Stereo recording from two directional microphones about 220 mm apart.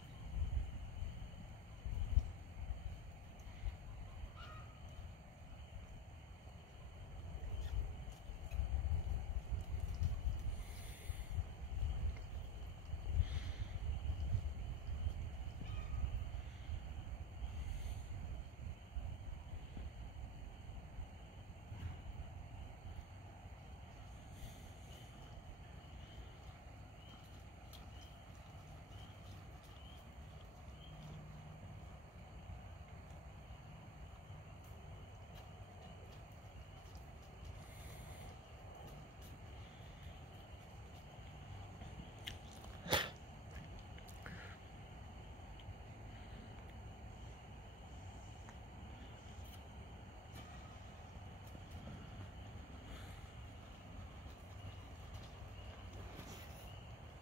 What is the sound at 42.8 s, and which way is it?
Dog, 20° right (ahead or behind).